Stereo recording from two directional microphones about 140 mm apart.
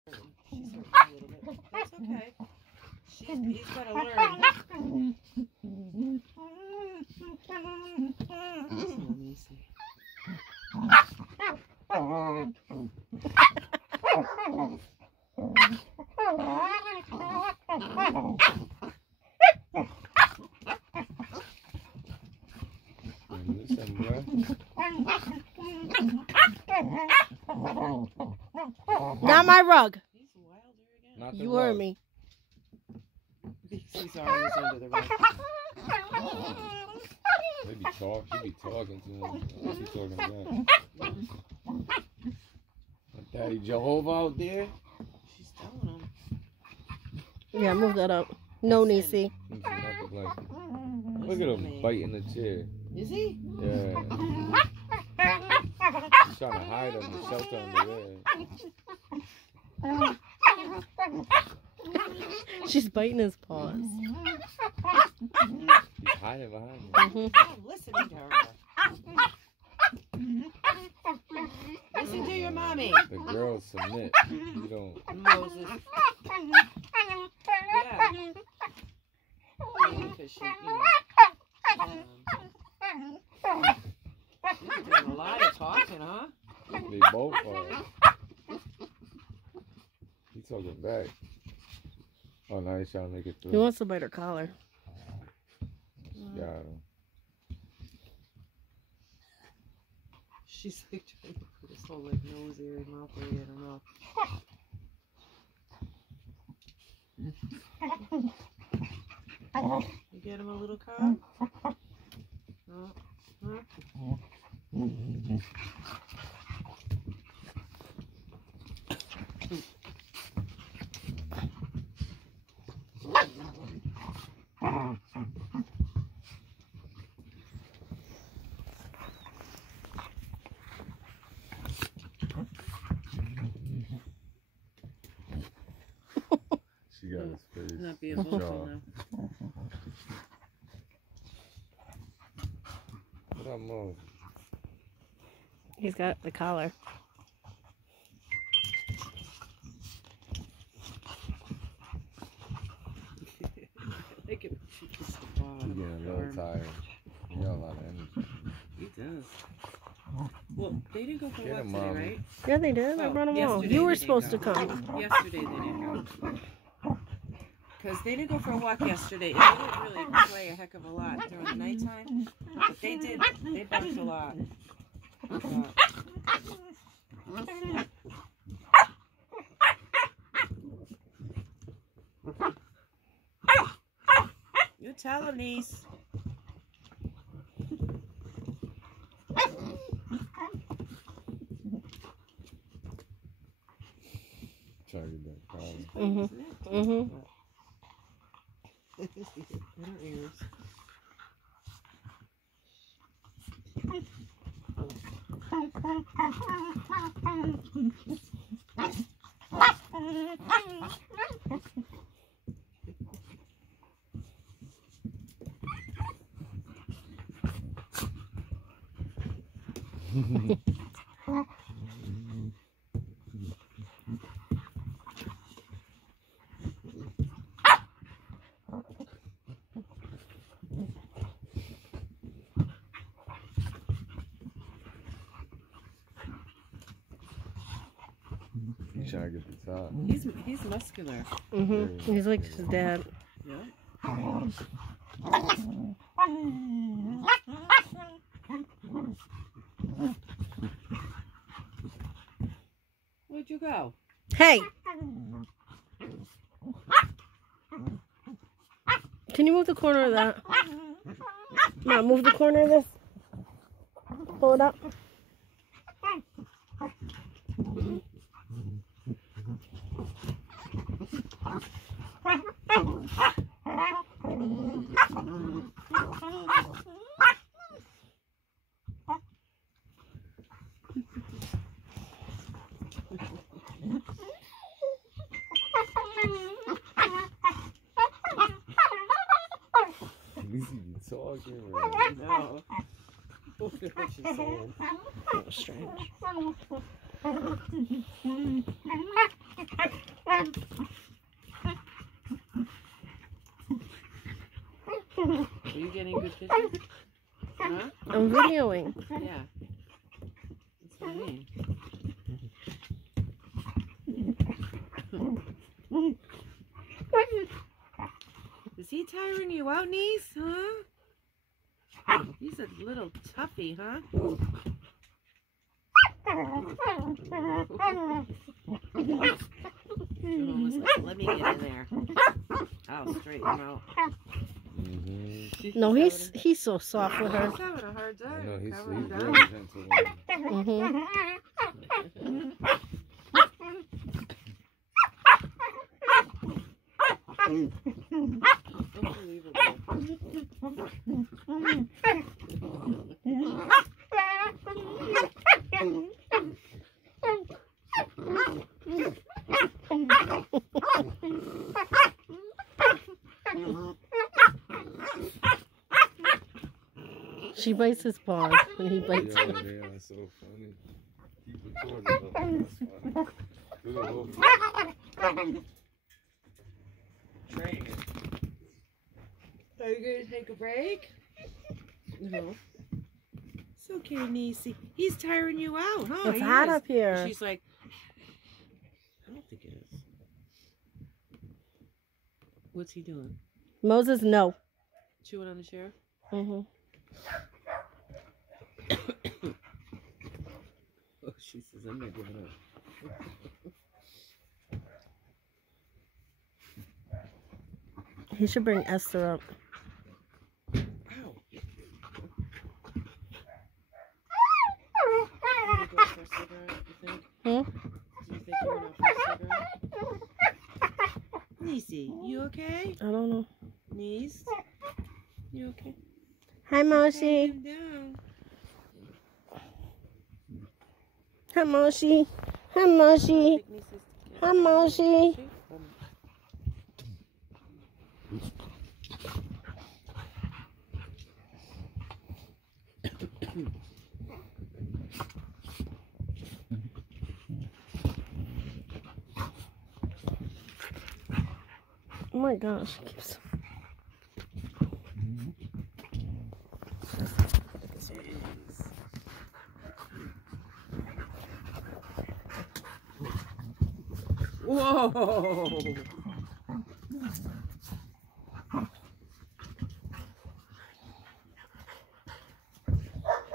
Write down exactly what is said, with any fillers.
She's hurting a little bit. That's okay. She's, he's got to learn. Not my rug. He's wilder again. Not you rug. Heard me. He's always under the rug. They be talk. She be talking to him. What's he talking about? Daddy Jehovah out there. She's telling him. Yeah, move that up. No, Nisi. Look at him biting the chair. Is he? Yeah. He's trying to hide him and shelter under there. She's biting his paws. He's hiding behind him. Mm-hmm. I'm listening to her. Listen to your mommy. The girls submit. You don't. Moses. Yeah. Because she, you know, um, you're doing a lot of talking, huh? They both are. He's talking back. Oh, now he's trying to make it through. He wants to bite her collar. Got him. She's like trying to put his whole like nose area, mouth area in her mouth. You get him a little cow? No? Huh? She got his face. Not being vocal now. What up, Mo? He's got the collar. Look at she kissed the bottom. He's getting a little tired. He got a lot of energy. He does. Well, they didn't go for a walk today, right? Yeah, they did. Well, I brought them all. You were supposed go. to come. Yesterday they didn't go. Because they didn't go for a walk yesterday. They didn't really play a heck of a lot during the nighttime. But they did. They barked a lot. Uh, you tell her, niece. Mm-hmm. Mm-hmm. In her ears. Trying to get the top. He's he's muscular. Mm-hmm. Yeah. He's like his dad. Yeah. Where'd you go? Hey! Can you move the corner of that? Mom, move the corner of this. Pull it up. No. Look at what she's saying. That was strange. Are you getting good pictures? Huh? I'm videoing. Yeah. That's what I mean. Is he tiring you out, niece? Huh? He's a little toughie, huh? Like, let me get in there. I'll straighten him out. Mm-hmm. No, he's he's so soft with her. He's having a hard time. No, he's, he's very gentle. Mm-hmm. She bites his paws and he bites her. Yeah, they are so funny. Keep recording. That's fine. Train it. Are you going to take a break? No. It's okay, Niecy. He's tiring you out, huh? It's he hot is. Up here. And she's like, I don't think it is. What's he doing? Moses, no. Chewing on the chair? Mm-hmm. Oh, she says, I'm not giving up. He should bring Esther up. Ow. You go for a cigarette, you think? Hmm? Do you think you're enough for a cigarette? Niecy, you okay? I don't know. Niece? You okay? Hi, Moshi. Hi, Moshi. Hi, Moshi. Hi, Moshi. Oh my gosh, it keeps. Whoa!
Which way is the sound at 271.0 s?
10° left (ahead or behind).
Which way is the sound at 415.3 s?
10° left (ahead or behind).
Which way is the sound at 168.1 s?
70° left (ahead or behind).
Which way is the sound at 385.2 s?
50° left (ahead or behind).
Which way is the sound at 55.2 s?
15° left (ahead or behind).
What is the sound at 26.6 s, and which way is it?
Dog, centre (ahead or behind).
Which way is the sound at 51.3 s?
60° left (ahead or behind).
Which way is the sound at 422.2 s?
85° left.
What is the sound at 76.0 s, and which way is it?
Dog, 10° left (ahead or behind).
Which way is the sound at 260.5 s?
20° left (ahead or behind).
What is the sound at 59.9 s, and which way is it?
Dog, 10° left (ahead or behind).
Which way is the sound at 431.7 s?
5° left (ahead or behind).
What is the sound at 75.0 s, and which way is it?
Speech, 5° left (ahead or behind).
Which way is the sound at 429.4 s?
5° left (ahead or behind).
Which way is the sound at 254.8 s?
15° left (ahead or behind).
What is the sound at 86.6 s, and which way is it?
Dog, 15° left (ahead or behind).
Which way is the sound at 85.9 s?
60° left (ahead or behind).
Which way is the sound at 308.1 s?
10° right (ahead or behind).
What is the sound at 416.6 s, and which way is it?
Dog, 25° left (ahead or behind).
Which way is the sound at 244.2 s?
Centre (ahead or behind).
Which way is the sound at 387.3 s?
55° left (ahead or behind).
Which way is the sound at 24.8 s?
25° left (ahead or behind).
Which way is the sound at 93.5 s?
10° right (ahead or behind).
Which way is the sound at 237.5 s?
15° left (ahead or behind).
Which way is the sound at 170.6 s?
70° left (ahead or behind).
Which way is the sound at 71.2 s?
20° left (ahead or behind).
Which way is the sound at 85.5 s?
70° left (ahead or behind).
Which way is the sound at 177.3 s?
20° left (ahead or behind).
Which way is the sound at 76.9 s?
5° left (ahead or behind).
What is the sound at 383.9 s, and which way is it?
Speech, 55° left (ahead or behind).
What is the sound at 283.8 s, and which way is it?
Dog, 20° left (ahead or behind).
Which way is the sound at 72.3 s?
70° left (ahead or behind).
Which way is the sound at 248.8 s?
10° left (ahead or behind).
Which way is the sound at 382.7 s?
35° left (ahead or behind).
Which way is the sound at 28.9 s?
10° right (ahead or behind).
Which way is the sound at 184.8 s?
65° left (ahead or behind).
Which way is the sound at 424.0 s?
55° left (ahead or behind).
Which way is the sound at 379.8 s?
75° left (ahead or behind).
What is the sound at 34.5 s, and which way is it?
Speech, 10° left (ahead or behind).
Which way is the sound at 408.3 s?
15° right (ahead or behind).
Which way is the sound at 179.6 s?
15° left (ahead or behind).